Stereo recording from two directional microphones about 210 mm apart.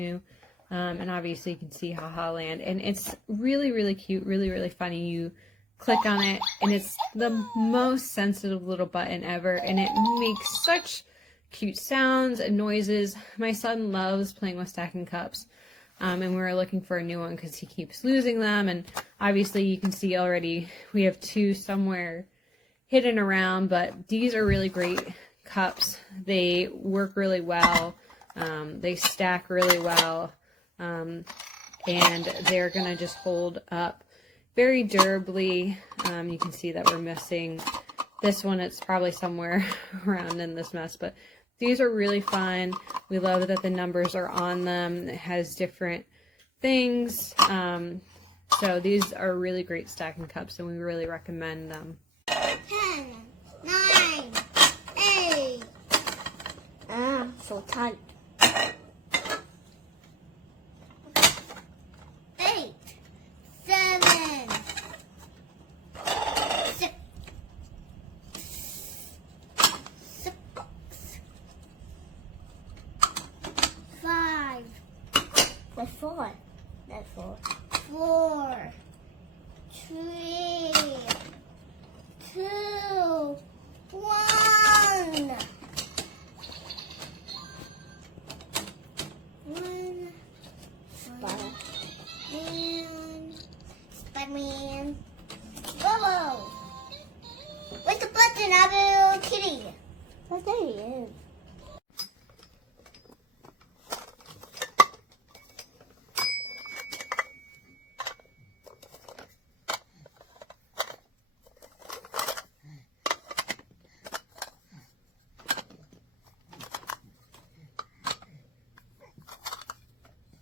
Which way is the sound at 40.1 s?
Centre (ahead or behind).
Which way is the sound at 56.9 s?
15° right (ahead or behind).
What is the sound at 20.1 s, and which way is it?
Speech, centre (ahead or behind).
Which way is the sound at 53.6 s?
40° right (ahead or behind).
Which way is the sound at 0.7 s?
5° left (ahead or behind).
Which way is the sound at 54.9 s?
40° right (ahead or behind).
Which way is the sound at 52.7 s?
40° right (ahead or behind).